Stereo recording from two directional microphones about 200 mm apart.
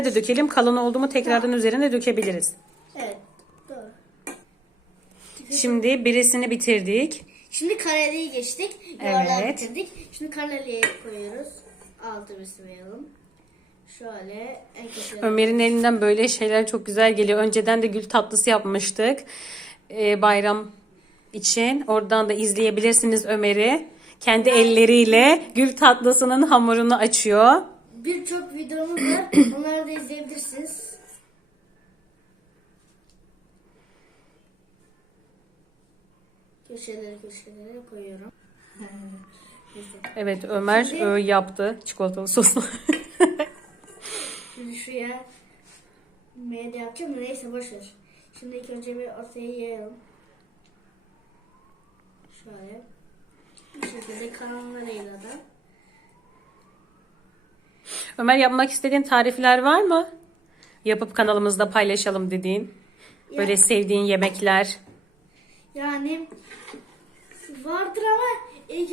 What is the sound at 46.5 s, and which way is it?
A woman's voice, 30° left (ahead or behind).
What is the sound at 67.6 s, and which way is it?
A woman's voice, 30° left (ahead or behind).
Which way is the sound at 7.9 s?
50° left (ahead or behind).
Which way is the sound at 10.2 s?
25° left (ahead or behind).